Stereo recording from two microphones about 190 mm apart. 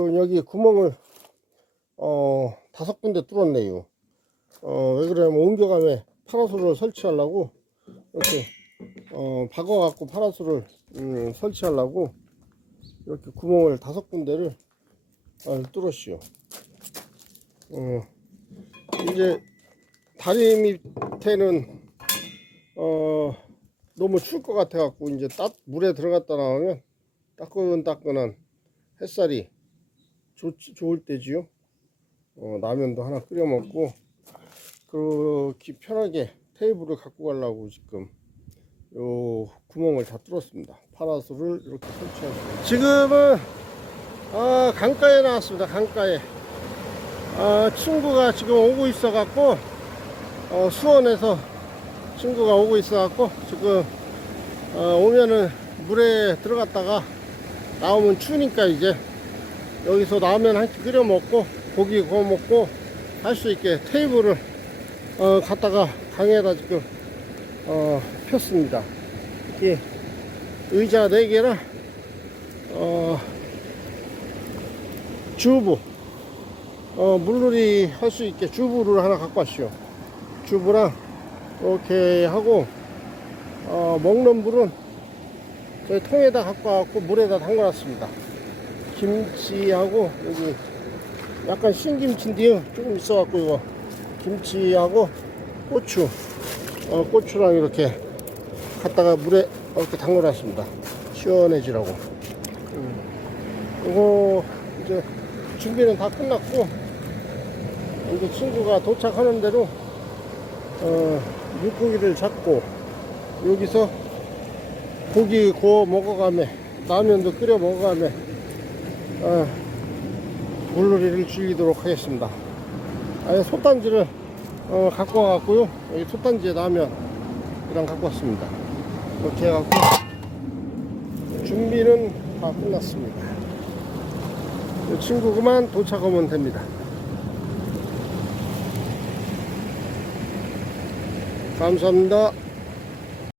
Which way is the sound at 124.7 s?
5° left (ahead or behind).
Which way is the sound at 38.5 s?
Centre (ahead or behind).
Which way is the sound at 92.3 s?
Centre (ahead or behind).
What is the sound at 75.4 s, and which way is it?
Speech, centre (ahead or behind).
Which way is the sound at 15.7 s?
35° right (ahead or behind).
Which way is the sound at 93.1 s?
15° left (ahead or behind).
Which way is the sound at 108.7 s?
10° left (ahead or behind).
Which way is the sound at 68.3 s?
10° right (ahead or behind).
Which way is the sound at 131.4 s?
5° right (ahead or behind).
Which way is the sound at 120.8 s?
Centre (ahead or behind).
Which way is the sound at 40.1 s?
5° right (ahead or behind).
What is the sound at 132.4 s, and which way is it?
Speech, 15° right (ahead or behind).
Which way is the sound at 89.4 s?
5° right (ahead or behind).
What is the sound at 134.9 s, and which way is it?
Speech, 5° left (ahead or behind).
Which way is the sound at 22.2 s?
5° left (ahead or behind).